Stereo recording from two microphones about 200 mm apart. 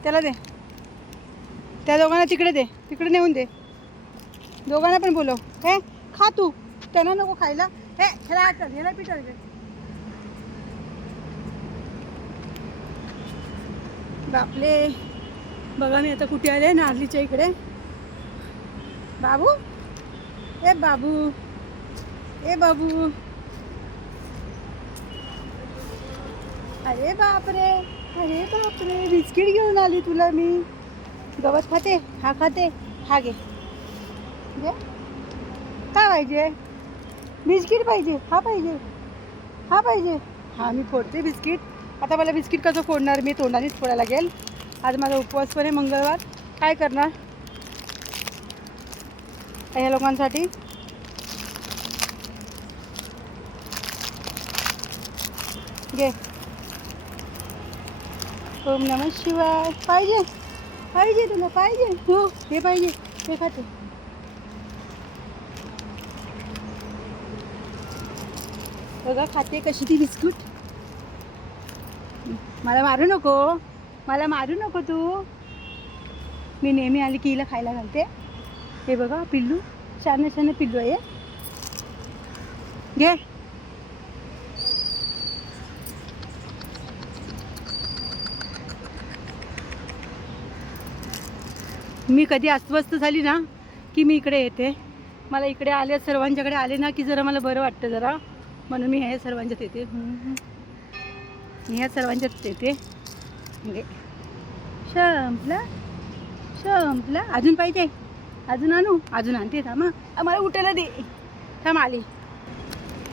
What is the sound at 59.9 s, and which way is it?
Speech, 15° right (ahead or behind).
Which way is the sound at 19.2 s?
70° right (ahead or behind).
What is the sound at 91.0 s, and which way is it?
Vehicle, 15° left (ahead or behind).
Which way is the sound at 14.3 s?
65° right (ahead or behind).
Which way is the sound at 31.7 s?
35° right (ahead or behind).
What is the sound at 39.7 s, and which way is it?
Speech, 15° right (ahead or behind).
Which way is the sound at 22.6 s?
65° right (ahead or behind).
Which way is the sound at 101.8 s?
5° right (ahead or behind).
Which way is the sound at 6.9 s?
30° right (ahead or behind).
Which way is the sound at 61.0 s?
35° right (ahead or behind).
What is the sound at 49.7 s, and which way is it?
Speech, 5° right (ahead or behind).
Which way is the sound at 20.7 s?
65° right (ahead or behind).